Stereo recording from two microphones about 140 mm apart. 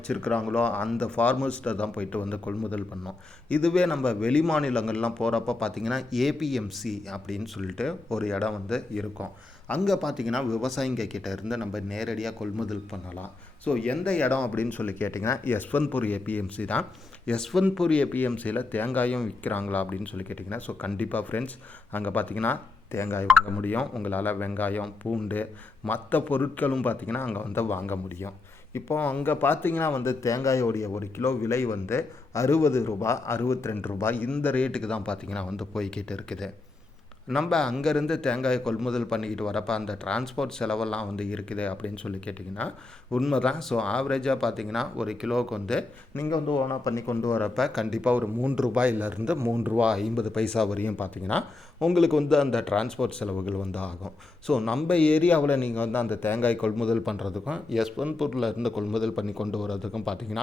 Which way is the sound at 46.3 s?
30° left (ahead or behind).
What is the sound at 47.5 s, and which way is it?
A man's voice, centre (ahead or behind).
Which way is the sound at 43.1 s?
5° left (ahead or behind).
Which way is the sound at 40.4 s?
5° left (ahead or behind).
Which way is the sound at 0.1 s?
5° left (ahead or behind).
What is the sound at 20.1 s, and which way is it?
A man's voice, 10° left (ahead or behind).